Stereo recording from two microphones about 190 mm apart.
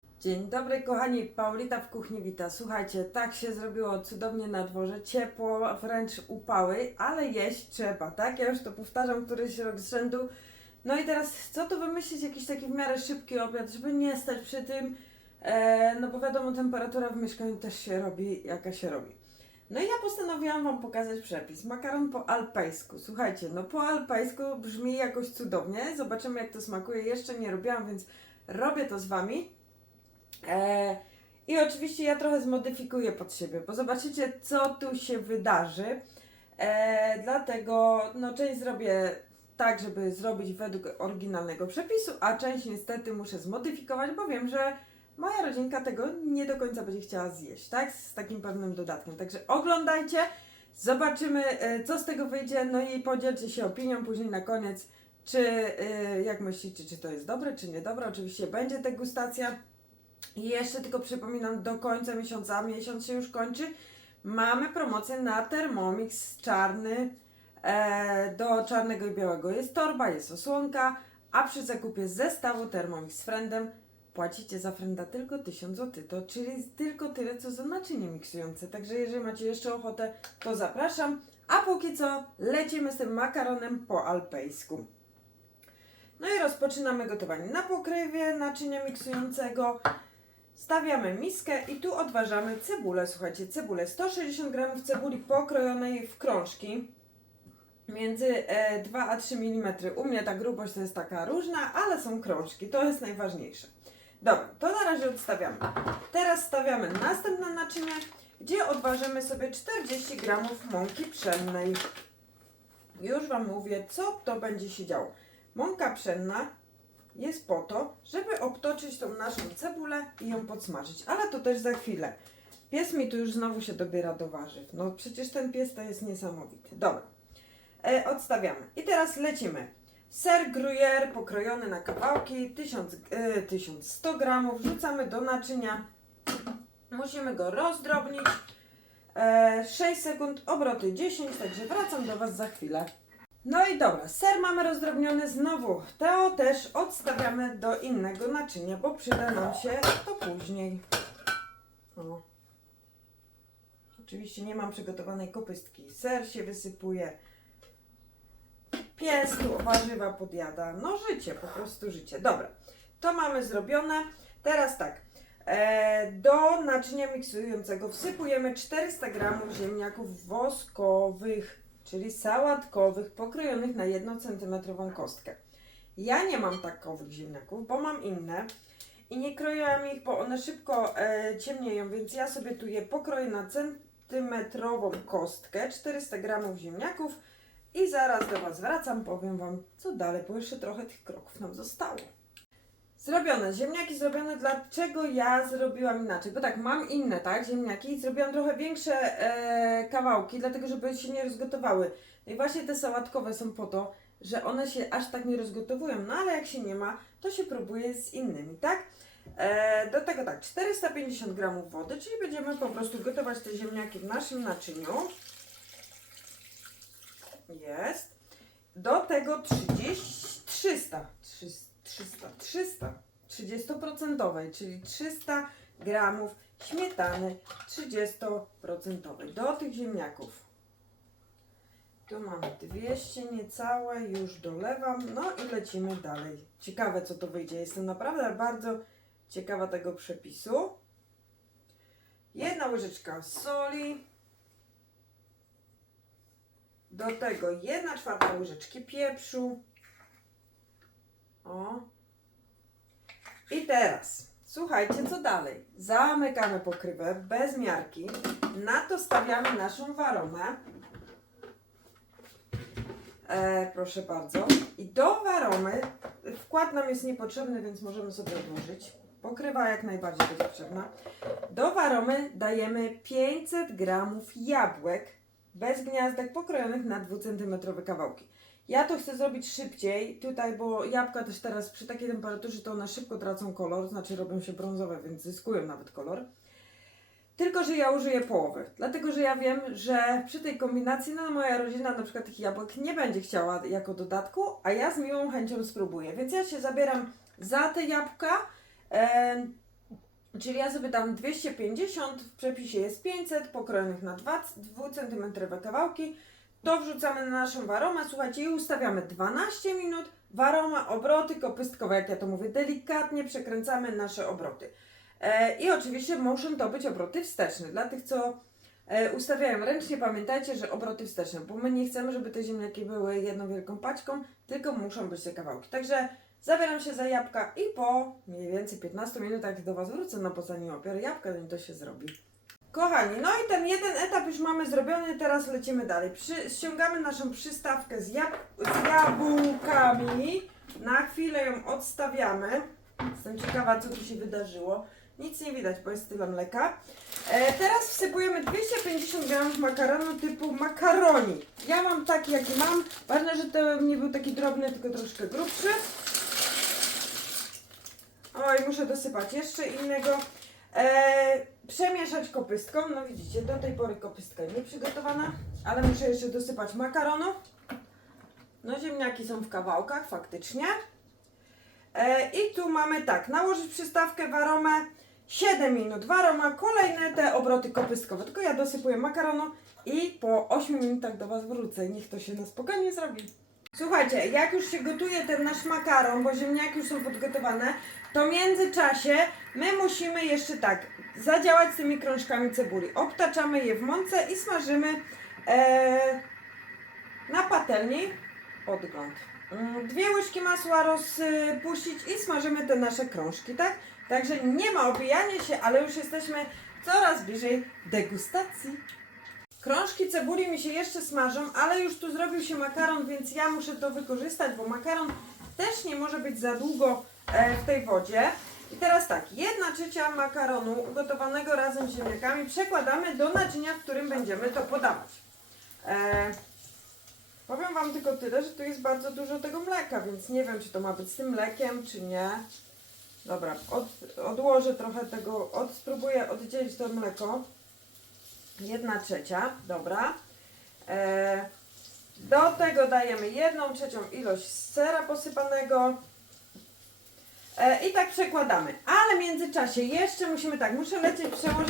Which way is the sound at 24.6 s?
15° left (ahead or behind).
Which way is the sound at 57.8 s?
15° left (ahead or behind).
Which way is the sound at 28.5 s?
15° left (ahead or behind).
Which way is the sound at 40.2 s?
15° left (ahead or behind).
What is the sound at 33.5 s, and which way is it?
Speech, 15° left (ahead or behind).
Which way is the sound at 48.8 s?
15° left (ahead or behind).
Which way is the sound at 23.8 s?
15° left (ahead or behind).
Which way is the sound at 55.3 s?
15° left (ahead or behind).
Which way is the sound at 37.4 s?
10° left (ahead or behind).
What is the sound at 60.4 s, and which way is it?
Speech, 15° left (ahead or behind).